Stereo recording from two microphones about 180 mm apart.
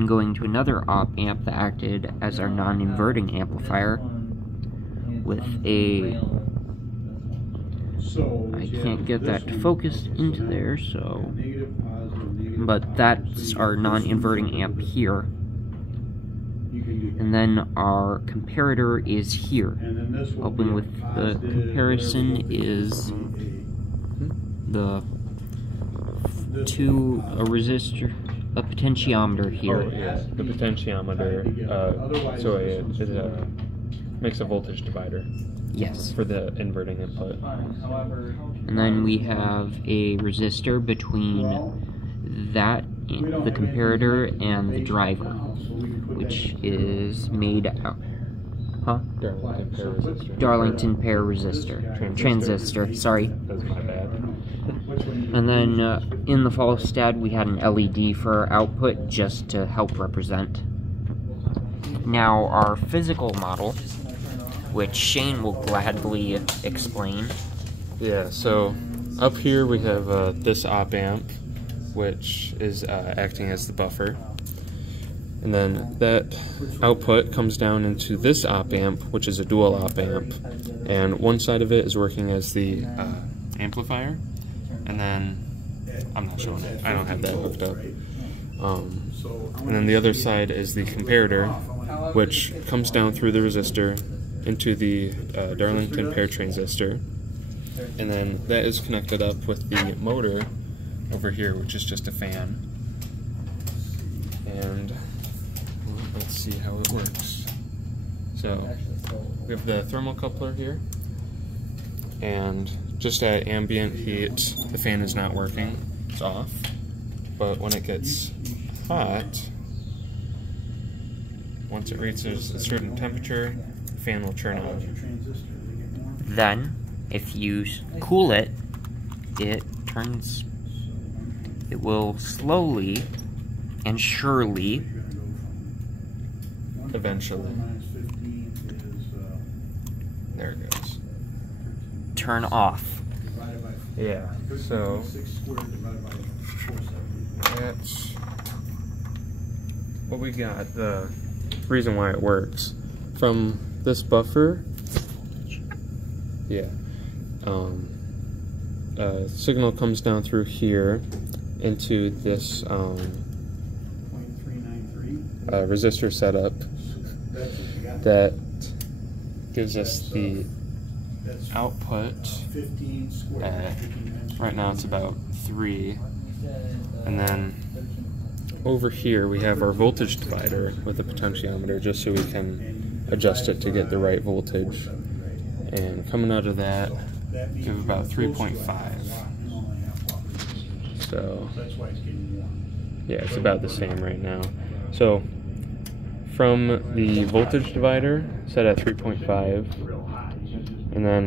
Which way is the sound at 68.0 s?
20° right (ahead or behind).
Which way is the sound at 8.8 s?
20° left (ahead or behind).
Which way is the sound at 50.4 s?
20° left (ahead or behind).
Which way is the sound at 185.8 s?
25° right (ahead or behind).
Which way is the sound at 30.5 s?
35° right (ahead or behind).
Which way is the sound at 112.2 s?
35° right (ahead or behind).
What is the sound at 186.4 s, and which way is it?
Speech, 50° right (ahead or behind).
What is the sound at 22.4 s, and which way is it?
Speech, 35° left (ahead or behind).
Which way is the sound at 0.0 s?
10° left (ahead or behind).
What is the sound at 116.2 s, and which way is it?
Speech, 35° right (ahead or behind).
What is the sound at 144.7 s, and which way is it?
Speech, 20° right (ahead or behind).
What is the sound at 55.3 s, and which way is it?
Speech, 35° left (ahead or behind).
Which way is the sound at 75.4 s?
30° right (ahead or behind).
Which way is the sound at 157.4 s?
35° right (ahead or behind).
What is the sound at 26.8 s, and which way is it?
Speech, 35° left (ahead or behind).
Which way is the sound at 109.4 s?
45° right (ahead or behind).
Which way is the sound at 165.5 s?
30° right (ahead or behind).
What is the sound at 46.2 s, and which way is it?
Speech, 20° left (ahead or behind).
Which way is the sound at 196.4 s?
5° right (ahead or behind).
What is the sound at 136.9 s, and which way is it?
A man's voice, 35° right (ahead or behind).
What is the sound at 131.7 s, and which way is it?
Speech, 10° left (ahead or behind).